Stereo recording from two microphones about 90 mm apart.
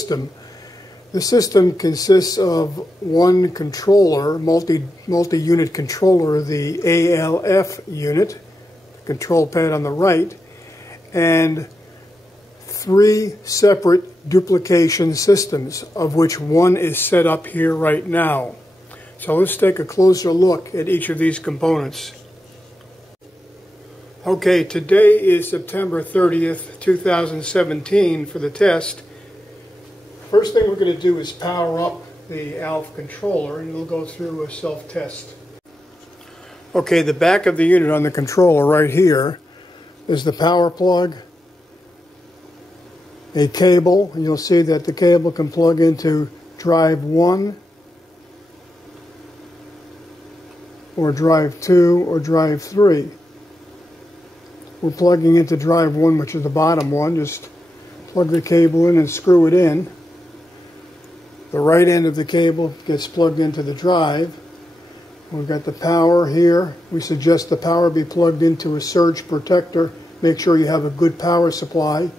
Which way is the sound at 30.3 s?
50° left (ahead or behind).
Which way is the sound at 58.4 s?
35° left (ahead or behind).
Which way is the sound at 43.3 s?
50° left (ahead or behind).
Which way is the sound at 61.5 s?
30° left (ahead or behind).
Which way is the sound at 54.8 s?
40° left (ahead or behind).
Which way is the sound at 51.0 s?
40° left (ahead or behind).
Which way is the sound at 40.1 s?
55° left (ahead or behind).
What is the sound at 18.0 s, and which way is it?
Speech, 20° left (ahead or behind).